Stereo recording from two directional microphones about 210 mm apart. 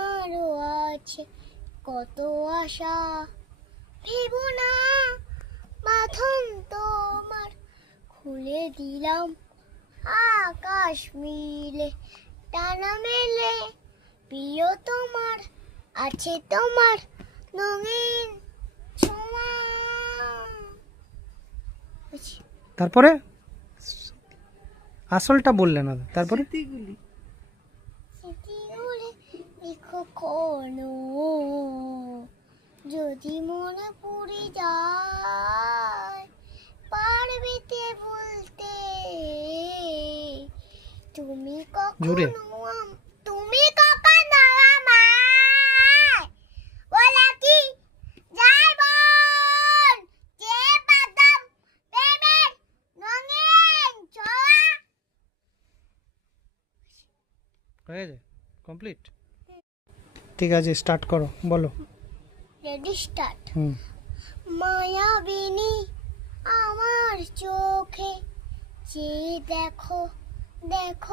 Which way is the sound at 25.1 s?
10° right (ahead or behind).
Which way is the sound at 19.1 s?
25° right (ahead or behind).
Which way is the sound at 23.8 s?
15° right (ahead or behind).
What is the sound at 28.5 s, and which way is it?
Child singing, 20° right (ahead or behind).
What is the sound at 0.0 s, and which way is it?
Child singing, 25° right (ahead or behind).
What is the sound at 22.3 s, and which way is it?
A woman's voice, 10° right (ahead or behind).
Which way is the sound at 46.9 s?
10° right (ahead or behind).